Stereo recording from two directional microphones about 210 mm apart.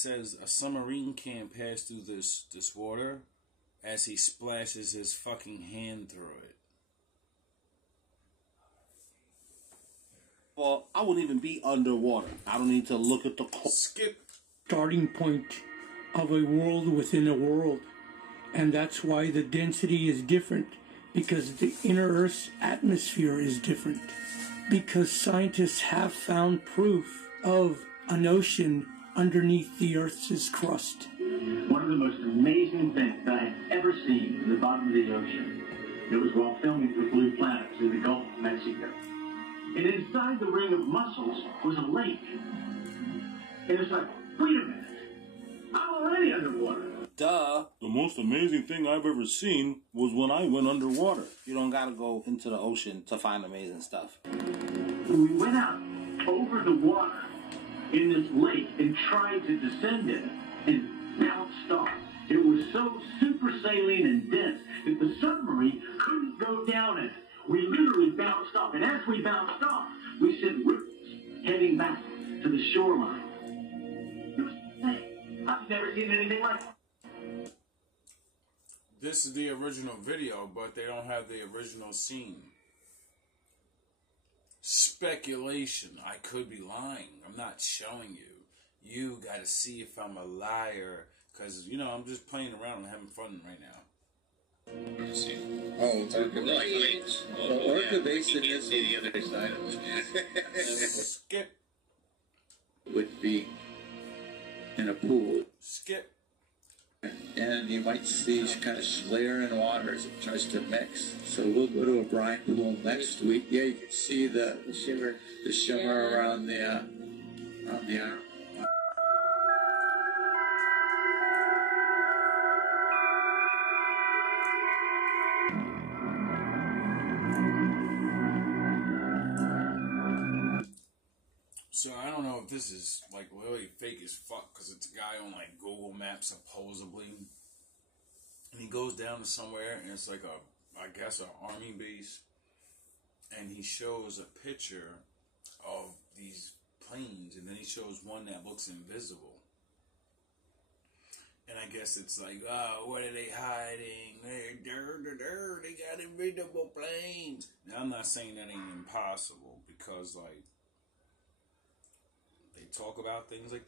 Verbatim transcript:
says a submarine can't pass through this this water as he splashes his fucking hand through it. Well, I wouldn't even be underwater. I don't need to look at the skip starting point of a world within a world. And that's why the density is different, because the inner Earth's atmosphere is different. Because scientists have found proof of an ocean underneath the Earth's crust. One of the most amazing things I have ever seen in the bottom of the ocean. It was while filming for Blue Planet in the Gulf of Mexico. And inside the ring of mussels was a lake. And it's like, wait a minute, I'm already underwater. Duh. The most amazing thing I've ever seen was when I went underwater. You don't gotta go into the ocean to find amazing stuff. When we went out over the water in this lake and tried to descend in it and bounced off, it was so super saline and dense that the submarine couldn't go down it. We literally bounced off, and as we bounced off, we sent ripples heading back to the shoreline. It was insane. I've never seen anything like it. This is the original video, but they don't have the original scene. Speculation. I could be lying. I'm not showing you. You gotta see if I'm a liar. Because, you know, I'm just playing around and having fun right now. Oh, Orca Basin. Well, Orca Basin is the other side of it. Skip. Would be in a pool. Skip. And you might see kind of layering water as it tries to mix. So we'll go to a brine pool next week. Yeah, you can see the shimmer, the shimmer around the uh, around the arm. So I don't know if this is like really fake as fuck, because it's a guy on like Google Maps supposedly, and he goes down to somewhere and it's like a, I guess, an army base, and he shows a picture of these planes, and then he shows one that looks invisible, and I guess it's like, oh, what are they hiding? They, they got invisible planes. Now I'm not saying that ain't impossible, because like, they talk about things like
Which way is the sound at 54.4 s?
60° right (ahead or behind).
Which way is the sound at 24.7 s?
60° right (ahead or behind).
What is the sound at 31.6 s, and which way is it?
A man's voice, 55° right (ahead or behind).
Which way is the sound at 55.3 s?
60° right (ahead or behind).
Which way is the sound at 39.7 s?
60° right (ahead or behind).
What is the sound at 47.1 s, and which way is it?
Speech, 60° right (ahead or behind).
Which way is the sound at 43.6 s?
60° right (ahead or behind).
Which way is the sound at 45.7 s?
60° right (ahead or behind).